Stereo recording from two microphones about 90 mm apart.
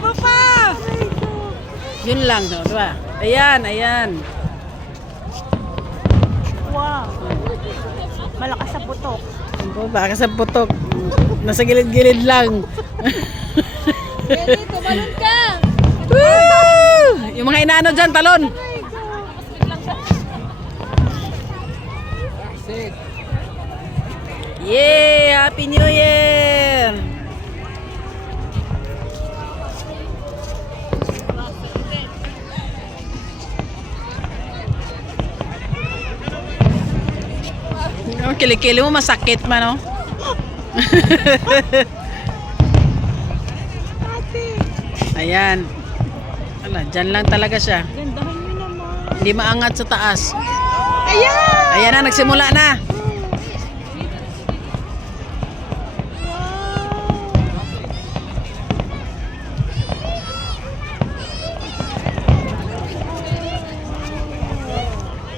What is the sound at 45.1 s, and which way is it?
Speech, 25° right (ahead or behind).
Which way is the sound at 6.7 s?
30° right (ahead or behind).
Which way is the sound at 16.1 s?
Centre (ahead or behind).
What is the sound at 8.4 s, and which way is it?
Vehicle, 25° right (ahead or behind).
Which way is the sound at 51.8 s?
30° right (ahead or behind).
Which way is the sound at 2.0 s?
15° left (ahead or behind).